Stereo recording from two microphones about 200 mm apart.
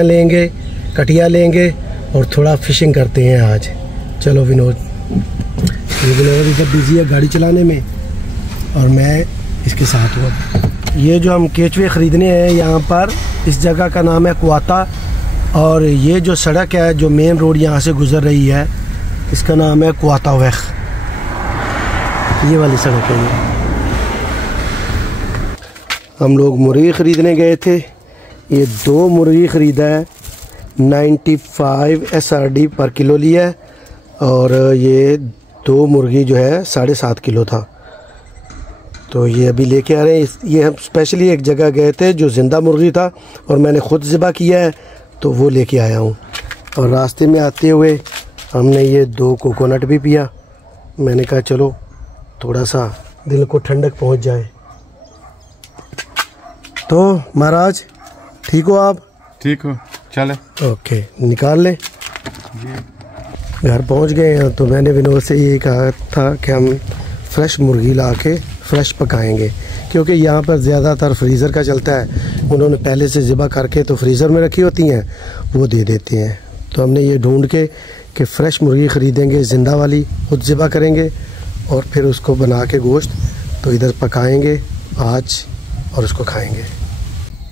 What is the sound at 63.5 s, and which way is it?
Speech, 10° left (ahead or behind).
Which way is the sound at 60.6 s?
35° left (ahead or behind).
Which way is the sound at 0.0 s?
Centre (ahead or behind).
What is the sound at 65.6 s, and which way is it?
Speech, 15° left (ahead or behind).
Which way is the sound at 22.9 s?
30° left (ahead or behind).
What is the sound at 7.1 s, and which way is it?
Speech, 35° left (ahead or behind).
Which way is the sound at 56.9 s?
15° left (ahead or behind).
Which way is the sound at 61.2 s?
15° left (ahead or behind).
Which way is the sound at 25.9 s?
5° left (ahead or behind).